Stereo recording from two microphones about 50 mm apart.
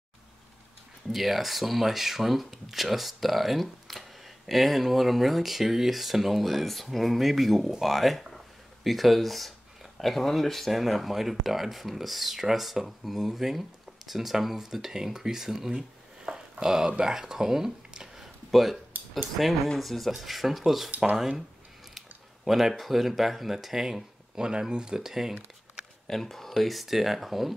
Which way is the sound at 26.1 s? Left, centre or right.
Centre.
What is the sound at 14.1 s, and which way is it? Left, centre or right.
Speech, centre.